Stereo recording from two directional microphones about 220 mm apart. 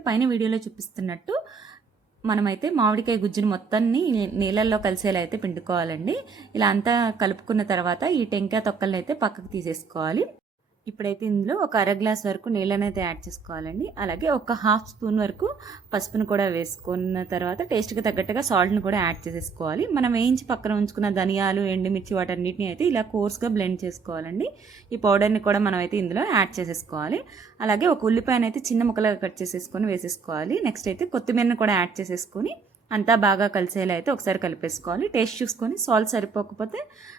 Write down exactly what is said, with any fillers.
పైన వీడియోలో చూపిస్తున్నట్టు మనమైతే మామిడికాయ గుజ్జుని మొత్తాన్ని నీళ్ళల్లో కలిసేలా అయితే పిండుకోవాలండి. ఇలా అంతా కలుపుకున్న తర్వాత ఈ టెంకాయ తొక్కల్ని అయితే పక్కకు తీసేసుకోవాలి. ఇప్పుడైతే ఇందులో ఒక అర గ్లాస్ వరకు నీళ్ళని అయితే యాడ్ చేసుకోవాలండి. అలాగే ఒక హాఫ్ స్పూన్ వరకు పసుపును కూడా వేసుకున్న తర్వాత టేస్ట్కి తగ్గట్టుగా సాల్ట్ని కూడా యాడ్ చేసేసుకోవాలి. మనం వేయించి పక్కన ఉంచుకున్న ధనియాలు, ఎండుమిర్చి వాటన్నిటిని అయితే ఇలా కోర్స్గా బ్లెండ్ చేసుకోవాలండి. ఈ పౌడర్ని కూడా మనం అయితే ఇందులో యాడ్ చేసేసుకోవాలి. అలాగే ఒక ఉల్లిపాయను అయితే చిన్న ముక్కలుగా కట్ చేసేసుకొని వేసేసుకోవాలి. నెక్స్ట్ అయితే కొత్తిమీరని కూడా యాడ్ చేసేసుకొని అంతా బాగా కలిసేలా అయితే ఒకసారి కలిపేసుకోవాలి. టేస్ట్ చూసుకొని సాల్ట్ సరిపోకపోతే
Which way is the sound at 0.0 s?
15° right (ahead or behind).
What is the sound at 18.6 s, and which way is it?
Speech, 15° right (ahead or behind).